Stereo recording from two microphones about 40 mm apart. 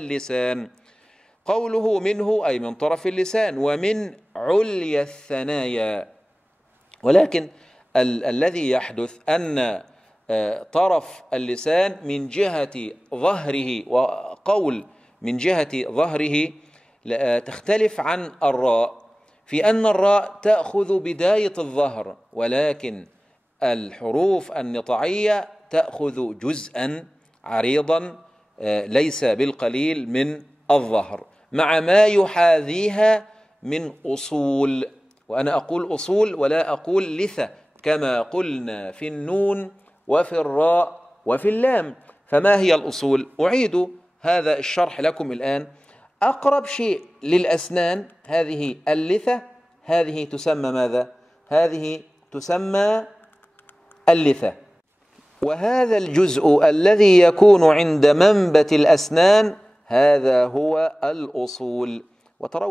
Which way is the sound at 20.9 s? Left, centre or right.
Left.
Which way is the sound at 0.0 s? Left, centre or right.
Left.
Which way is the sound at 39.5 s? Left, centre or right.
Left.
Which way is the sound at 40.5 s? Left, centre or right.
Left.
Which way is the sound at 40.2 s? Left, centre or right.
Left.